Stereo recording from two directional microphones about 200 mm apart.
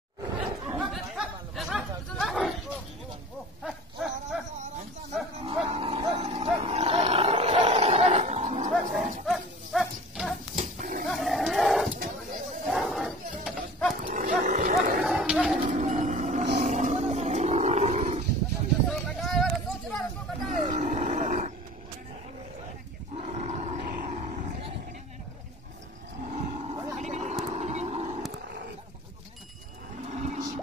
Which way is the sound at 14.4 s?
40° right (ahead or behind).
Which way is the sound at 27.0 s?
35° right (ahead or behind).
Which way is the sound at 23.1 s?
35° right (ahead or behind).